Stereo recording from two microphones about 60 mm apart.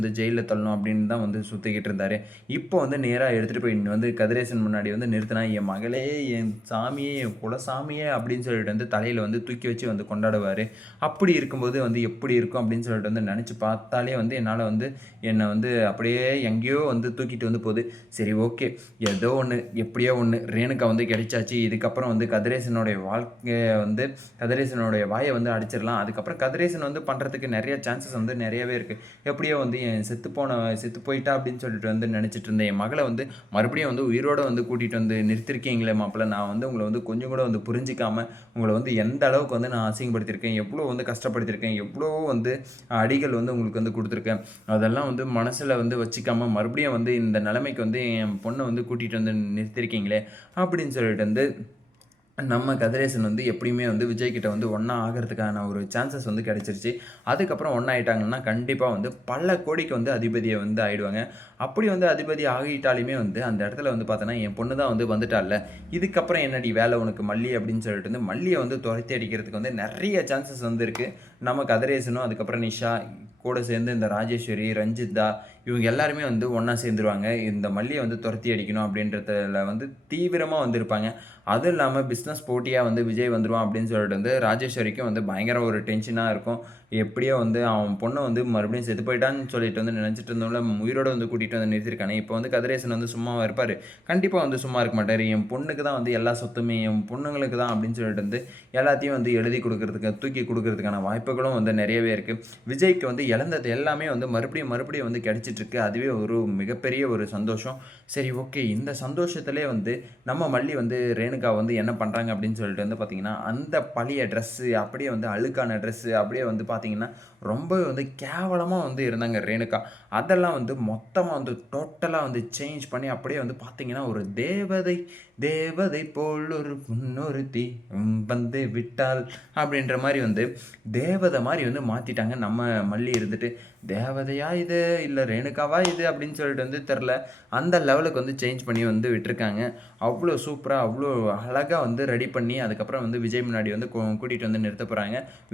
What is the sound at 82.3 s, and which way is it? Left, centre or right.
Speech, right.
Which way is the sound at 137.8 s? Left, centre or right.
Right.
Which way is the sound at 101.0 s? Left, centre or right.
Right.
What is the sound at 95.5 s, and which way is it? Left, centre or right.
Speech, right.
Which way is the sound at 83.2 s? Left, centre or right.
Right.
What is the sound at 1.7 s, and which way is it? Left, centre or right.
Speech, right.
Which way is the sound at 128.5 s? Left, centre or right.
Right.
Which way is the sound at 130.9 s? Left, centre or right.
Right.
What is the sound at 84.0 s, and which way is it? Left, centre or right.
Speech, centre.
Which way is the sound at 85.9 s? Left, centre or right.
Right.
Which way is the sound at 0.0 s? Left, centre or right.
Right.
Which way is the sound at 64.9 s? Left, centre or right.
Centre.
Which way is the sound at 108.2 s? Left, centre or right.
Right.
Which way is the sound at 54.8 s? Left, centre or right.
Right.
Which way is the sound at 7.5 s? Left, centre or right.
Right.